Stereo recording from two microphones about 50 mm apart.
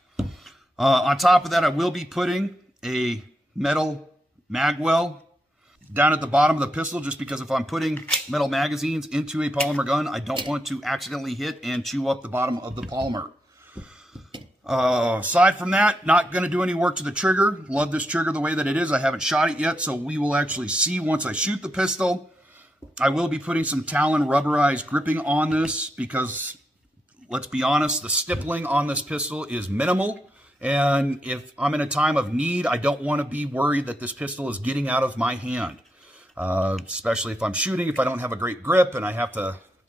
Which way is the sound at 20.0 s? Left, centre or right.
Right.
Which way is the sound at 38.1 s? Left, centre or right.
Right.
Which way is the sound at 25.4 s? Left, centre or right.
Right.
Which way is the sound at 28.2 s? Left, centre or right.
Right.